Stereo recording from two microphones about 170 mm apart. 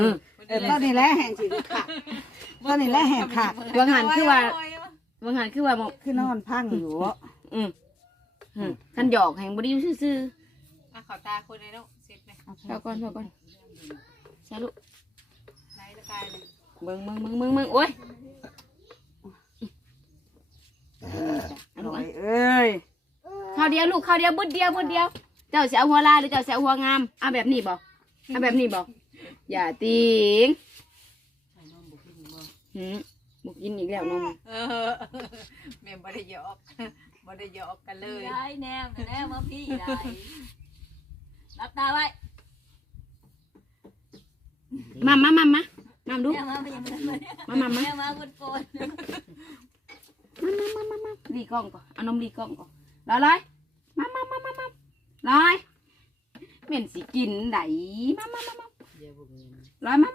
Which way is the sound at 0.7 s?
10° left (ahead or behind).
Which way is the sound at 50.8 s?
Centre (ahead or behind).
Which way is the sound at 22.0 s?
15° left (ahead or behind).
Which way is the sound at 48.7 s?
Centre (ahead or behind).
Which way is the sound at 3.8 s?
Centre (ahead or behind).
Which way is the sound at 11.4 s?
Centre (ahead or behind).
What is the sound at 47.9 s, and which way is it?
Speech, 20° left (ahead or behind).